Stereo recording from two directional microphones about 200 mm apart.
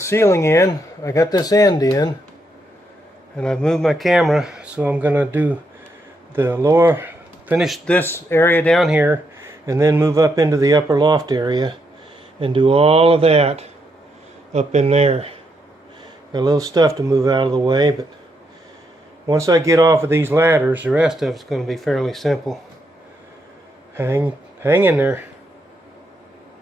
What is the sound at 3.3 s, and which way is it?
Speech, 5° left (ahead or behind).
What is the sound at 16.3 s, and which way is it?
Speech, 20° right (ahead or behind).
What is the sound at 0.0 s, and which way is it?
Speech, 15° left (ahead or behind).